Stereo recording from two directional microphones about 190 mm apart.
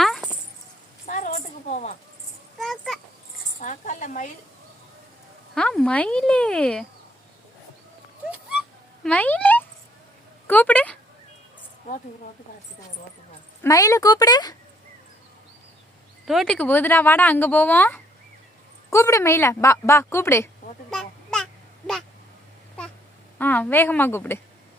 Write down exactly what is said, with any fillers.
ரோட்டுக்கு போவான். காக்கா மயில். ஆ மயிலு மயிலு கூப்பிடு. மயிலு கூப்பிடு. ரோட்டுக்கு போகுதுடா, வாடா அங்க போவோம். கூப்பிடு மயில. பா பா கூப்பிடு. ஆ வேகமா கூப்பிடு.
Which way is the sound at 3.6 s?
40° left (ahead or behind).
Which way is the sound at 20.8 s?
5° left (ahead or behind).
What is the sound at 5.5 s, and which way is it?
Speech, 5° left (ahead or behind).